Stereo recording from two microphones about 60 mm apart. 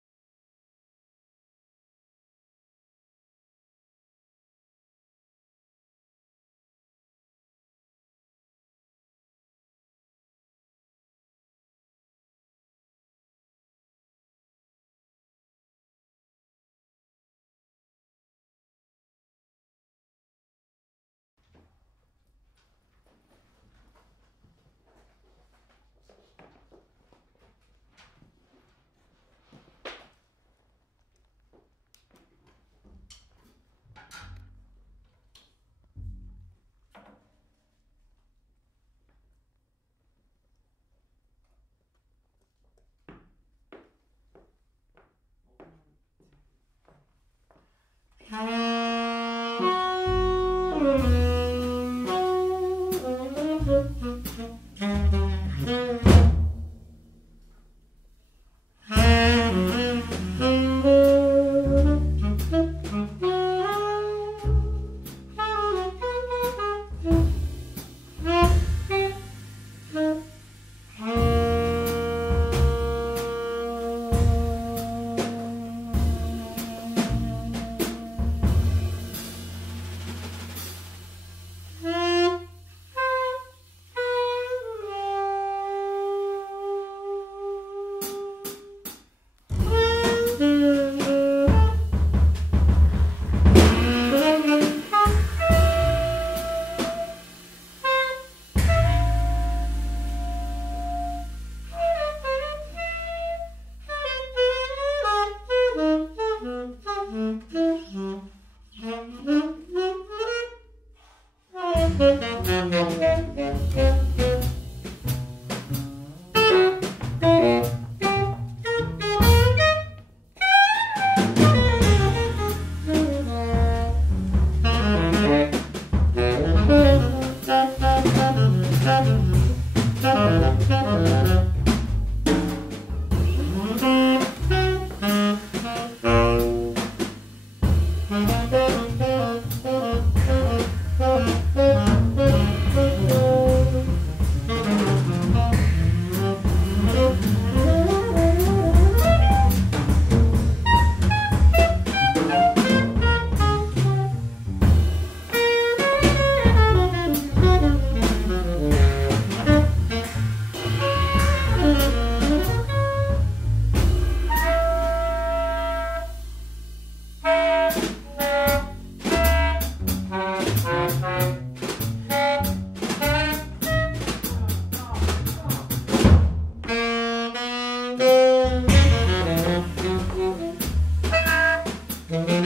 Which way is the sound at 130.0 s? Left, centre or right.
Right.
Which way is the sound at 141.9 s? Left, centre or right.
Centre.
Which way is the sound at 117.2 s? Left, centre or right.
Right.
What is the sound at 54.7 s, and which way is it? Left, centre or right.
Saxophone, right.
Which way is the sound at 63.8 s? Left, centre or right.
Right.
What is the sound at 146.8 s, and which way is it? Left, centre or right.
Music, right.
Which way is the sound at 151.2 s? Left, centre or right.
Centre.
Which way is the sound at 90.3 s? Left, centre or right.
Right.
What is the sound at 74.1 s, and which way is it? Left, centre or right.
Music, centre.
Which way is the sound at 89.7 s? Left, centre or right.
Right.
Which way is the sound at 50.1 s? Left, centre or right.
Right.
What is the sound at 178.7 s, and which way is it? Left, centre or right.
Music, right.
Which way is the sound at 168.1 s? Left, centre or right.
Right.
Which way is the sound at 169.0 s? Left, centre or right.
Centre.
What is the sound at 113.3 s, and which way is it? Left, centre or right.
Music, right.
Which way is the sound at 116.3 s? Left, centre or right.
Right.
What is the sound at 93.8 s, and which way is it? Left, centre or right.
Music, right.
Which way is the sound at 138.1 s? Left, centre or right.
Centre.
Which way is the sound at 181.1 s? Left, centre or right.
Right.